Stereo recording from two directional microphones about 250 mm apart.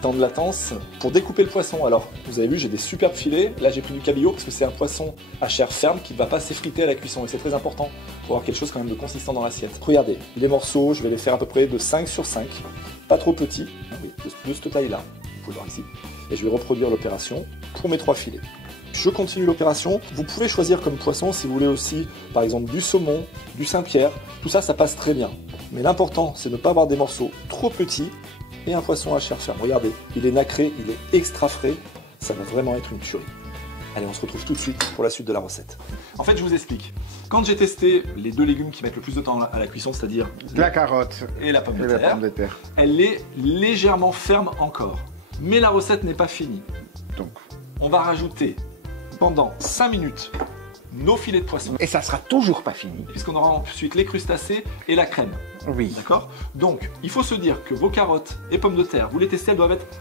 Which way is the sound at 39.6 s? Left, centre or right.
Left.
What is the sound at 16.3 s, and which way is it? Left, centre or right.
Speech, centre.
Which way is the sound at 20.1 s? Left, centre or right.
Centre.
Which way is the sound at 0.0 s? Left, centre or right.
Centre.